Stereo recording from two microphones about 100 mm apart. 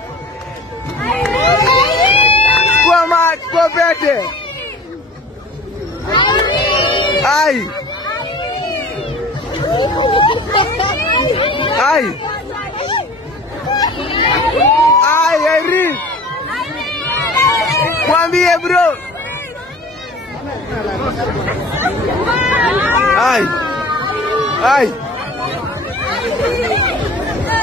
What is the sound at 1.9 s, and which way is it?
Music, 65° left (ahead or behind).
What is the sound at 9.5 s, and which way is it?
Hubbub, 50° left (ahead or behind).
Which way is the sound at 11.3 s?
55° left (ahead or behind).